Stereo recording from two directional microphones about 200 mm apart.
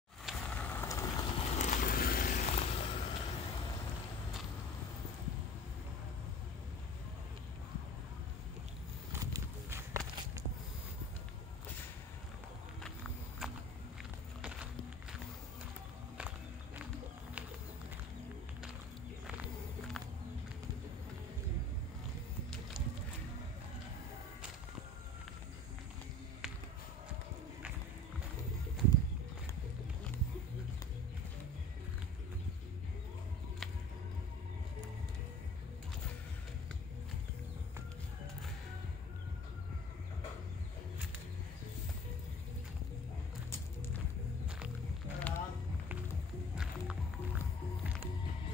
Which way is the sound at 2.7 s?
30° left (ahead or behind).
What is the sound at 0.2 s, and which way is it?
Vehicle, centre (ahead or behind).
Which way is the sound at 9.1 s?
15° right (ahead or behind).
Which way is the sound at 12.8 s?
Centre (ahead or behind).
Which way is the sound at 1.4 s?
40° left (ahead or behind).